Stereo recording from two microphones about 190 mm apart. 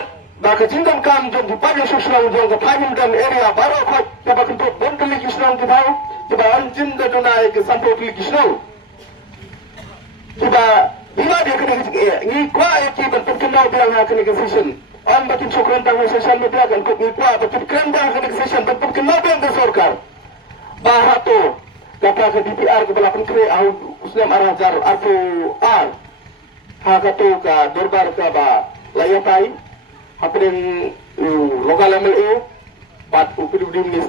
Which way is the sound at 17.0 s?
50° left (ahead or behind).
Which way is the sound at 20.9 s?
55° left (ahead or behind).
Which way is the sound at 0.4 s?
50° left (ahead or behind).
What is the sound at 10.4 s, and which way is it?
A man's voice, 55° left (ahead or behind).